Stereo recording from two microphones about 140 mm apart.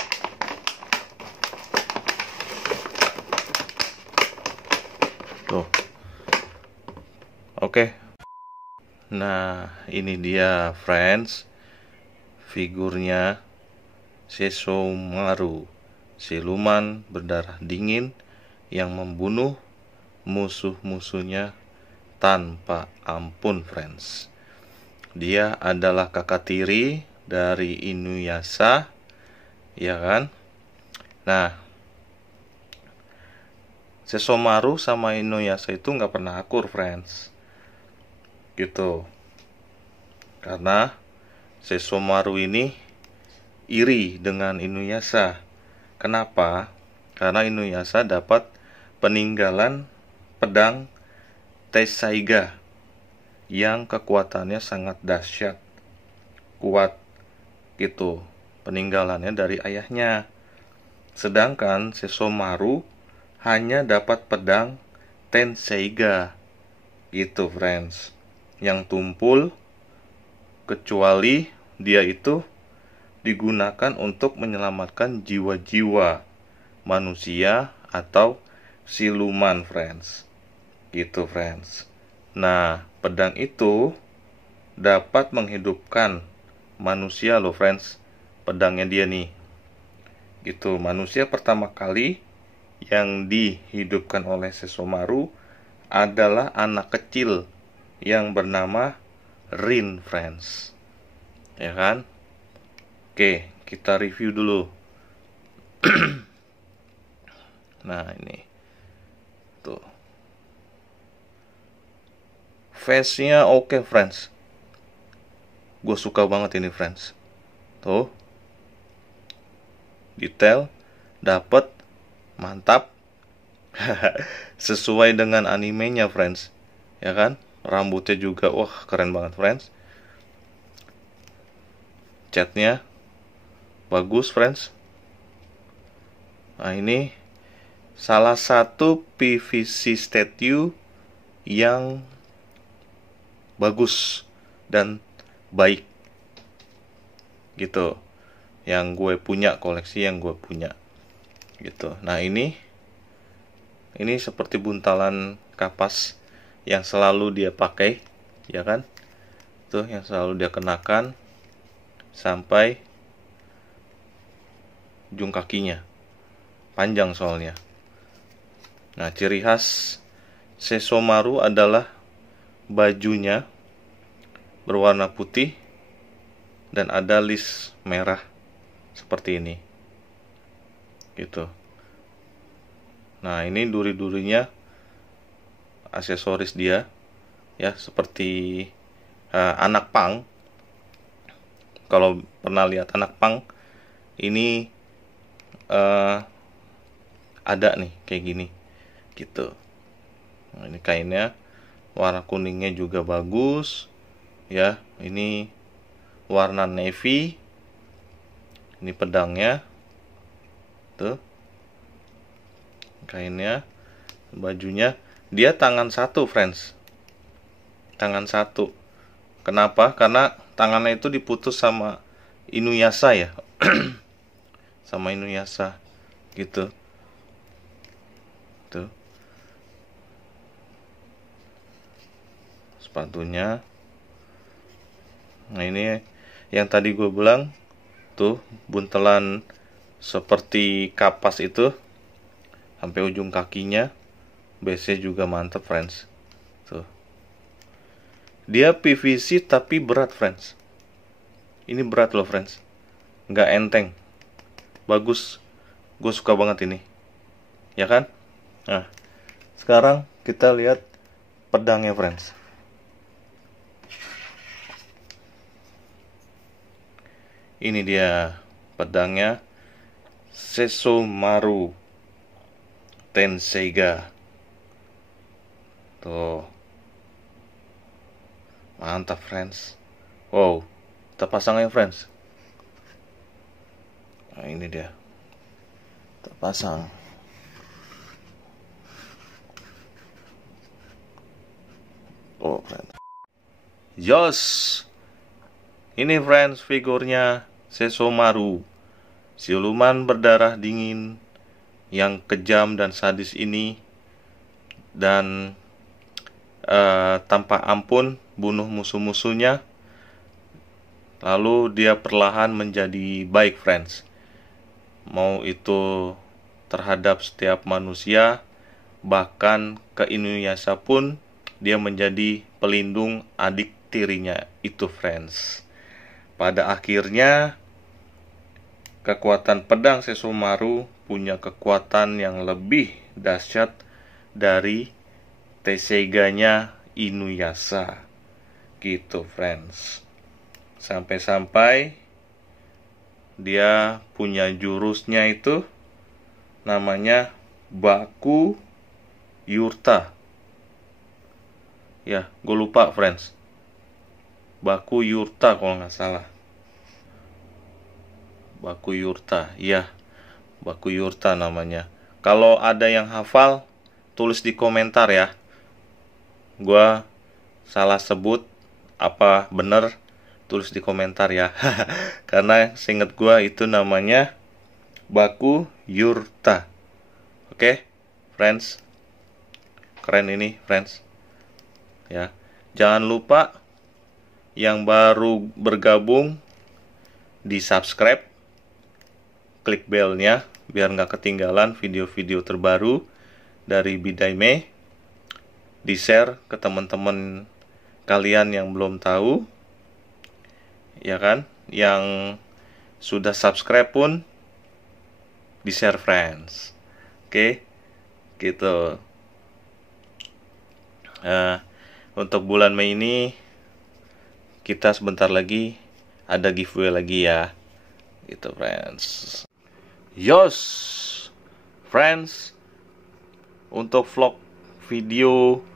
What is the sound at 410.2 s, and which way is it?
Biting, 10° left (ahead or behind).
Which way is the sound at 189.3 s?
5° left (ahead or behind).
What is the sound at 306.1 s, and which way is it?
Clicking, centre (ahead or behind).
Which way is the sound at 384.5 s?
5° left (ahead or behind).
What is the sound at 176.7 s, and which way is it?
Speech, 5° left (ahead or behind).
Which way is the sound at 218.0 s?
5° left (ahead or behind).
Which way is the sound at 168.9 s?
5° left (ahead or behind).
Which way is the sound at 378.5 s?
5° left (ahead or behind).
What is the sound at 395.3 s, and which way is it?
Clicking, 5° left (ahead or behind).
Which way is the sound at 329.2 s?
10° left (ahead or behind).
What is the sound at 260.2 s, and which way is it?
A man's voice, 30° left (ahead or behind).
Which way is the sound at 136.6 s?
5° left (ahead or behind).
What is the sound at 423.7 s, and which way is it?
Speech, 5° left (ahead or behind).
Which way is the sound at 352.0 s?
10° left (ahead or behind).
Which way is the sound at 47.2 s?
5° left (ahead or behind).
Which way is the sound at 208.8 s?
5° left (ahead or behind).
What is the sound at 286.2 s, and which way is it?
Speech, 25° left (ahead or behind).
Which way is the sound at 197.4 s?
5° left (ahead or behind).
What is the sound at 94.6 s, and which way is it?
Speech, 15° left (ahead or behind).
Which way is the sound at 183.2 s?
5° left (ahead or behind).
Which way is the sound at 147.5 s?
Centre (ahead or behind).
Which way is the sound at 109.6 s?
Centre (ahead or behind).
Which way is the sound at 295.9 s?
5° left (ahead or behind).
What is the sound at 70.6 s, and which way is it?
Speech, 10° left (ahead or behind).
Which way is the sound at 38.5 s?
15° left (ahead or behind).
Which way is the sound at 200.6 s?
Centre (ahead or behind).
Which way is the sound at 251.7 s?
5° left (ahead or behind).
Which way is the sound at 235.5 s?
10° left (ahead or behind).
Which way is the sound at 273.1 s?
10° left (ahead or behind).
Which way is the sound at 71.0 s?
5° left (ahead or behind).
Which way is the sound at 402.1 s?
Centre (ahead or behind).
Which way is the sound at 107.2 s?
Centre (ahead or behind).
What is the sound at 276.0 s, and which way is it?
Speech, 5° left (ahead or behind).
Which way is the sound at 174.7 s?
5° left (ahead or behind).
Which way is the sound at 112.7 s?
Centre (ahead or behind).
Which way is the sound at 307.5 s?
Centre (ahead or behind).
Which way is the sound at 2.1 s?
Centre (ahead or behind).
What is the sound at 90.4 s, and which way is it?
A man's voice, 10° left (ahead or behind).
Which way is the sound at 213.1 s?
5° left (ahead or behind).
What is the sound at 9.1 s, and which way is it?
Speech, centre (ahead or behind).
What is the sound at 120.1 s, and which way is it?
Speech, centre (ahead or behind).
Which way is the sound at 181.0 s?
5° left (ahead or behind).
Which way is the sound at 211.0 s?
5° left (ahead or behind).